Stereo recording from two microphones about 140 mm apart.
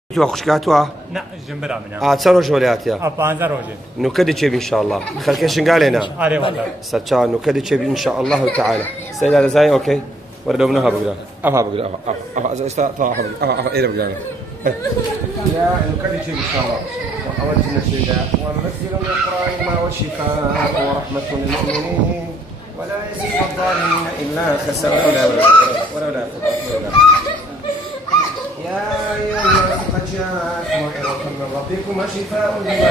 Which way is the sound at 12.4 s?
55° right (ahead or behind).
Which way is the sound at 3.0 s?
20° right (ahead or behind).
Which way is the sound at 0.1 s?
5° left (ahead or behind).